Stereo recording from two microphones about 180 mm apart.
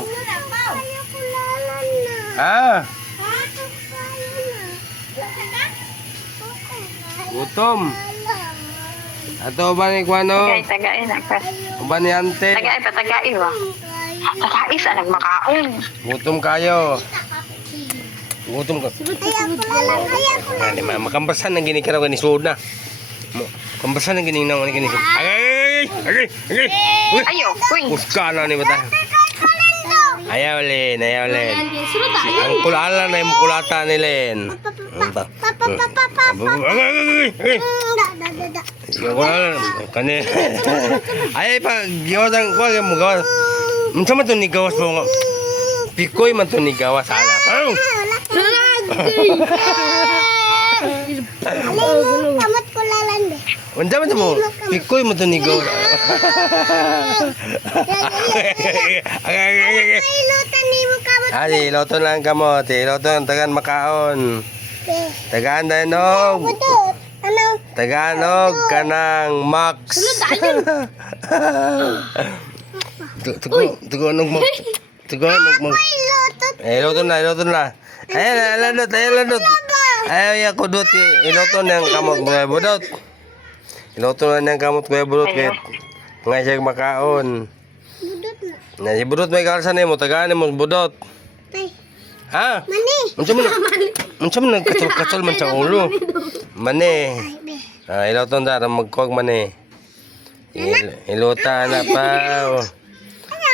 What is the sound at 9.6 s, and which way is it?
Speech, 5° left (ahead or behind).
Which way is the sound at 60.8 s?
15° right (ahead or behind).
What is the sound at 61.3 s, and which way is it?
Speech, 5° left (ahead or behind).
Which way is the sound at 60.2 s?
45° right (ahead or behind).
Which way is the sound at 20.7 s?
5° left (ahead or behind).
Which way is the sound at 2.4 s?
5° left (ahead or behind).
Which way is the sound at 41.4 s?
5° left (ahead or behind).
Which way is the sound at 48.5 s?
15° right (ahead or behind).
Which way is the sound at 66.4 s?
30° right (ahead or behind).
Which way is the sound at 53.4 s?
5° left (ahead or behind).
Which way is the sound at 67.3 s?
35° right (ahead or behind).